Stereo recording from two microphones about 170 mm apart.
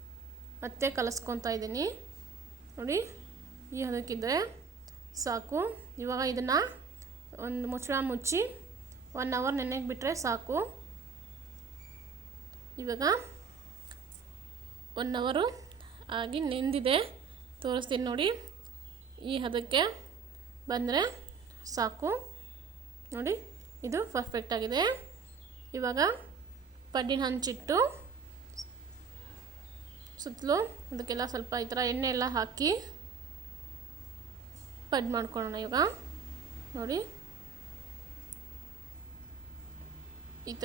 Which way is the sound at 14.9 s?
25° right (ahead or behind).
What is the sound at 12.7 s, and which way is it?
A woman's voice, 20° right (ahead or behind).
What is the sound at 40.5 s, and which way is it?
A woman's voice, 20° right (ahead or behind).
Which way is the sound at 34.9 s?
20° right (ahead or behind).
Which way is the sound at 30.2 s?
25° right (ahead or behind).